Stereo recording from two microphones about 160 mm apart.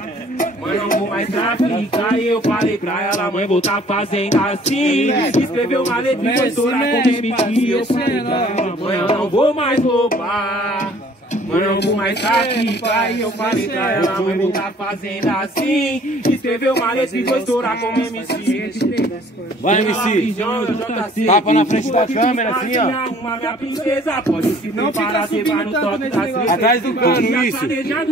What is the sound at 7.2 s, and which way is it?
Music, 45° left (ahead or behind).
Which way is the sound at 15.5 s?
65° left (ahead or behind).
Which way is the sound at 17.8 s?
90° left.